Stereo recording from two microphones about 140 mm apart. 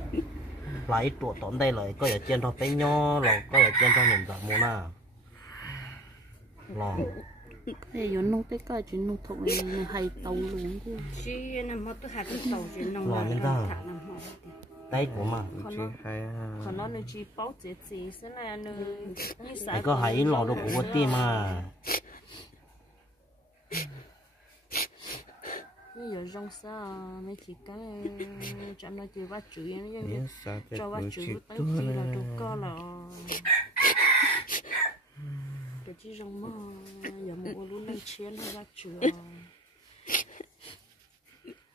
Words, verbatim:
lại tuột tóm đây lại có ở trên thọ bé nho là có ở trên thọ niệm giả mô na là đây giờ nông tế cái chuyện nông thổ này hay tàu luôn chứ chứ nằm mất tôi hai cái tàu chuyện nông là mình ra đây của mà còn nó nên chỉ bảo chế gì thế này nó có hay lò đồ của tim mà giờ rong sa mấy chị cái chọn nó chỉ vắt chữ nó cho vắt chữ tới chỉ là đồ co là cái chỉ rong mà giờ mua luôn lên chén hay vắt chữ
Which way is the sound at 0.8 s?
5° left (ahead or behind).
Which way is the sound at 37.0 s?
85° left.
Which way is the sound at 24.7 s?
90° left.